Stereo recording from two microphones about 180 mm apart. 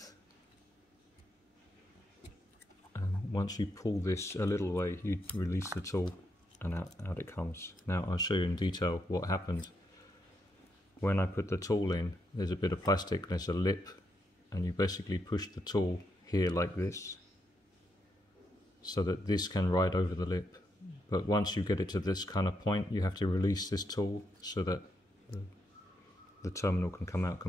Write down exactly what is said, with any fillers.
And once you pull this a little way, you release the tool and out, out it comes. Now I'll show you in detail what happened. When I put the tool in, there's a bit of plastic, there's a lip, and you basically push the tool here like this, so that this can ride over the lip. But once you get it to this kind of point, you have to release this tool so that the, the terminal can come out completely.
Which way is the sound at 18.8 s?
20° left (ahead or behind).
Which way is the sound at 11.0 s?
10° left (ahead or behind).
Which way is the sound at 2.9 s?
20° left (ahead or behind).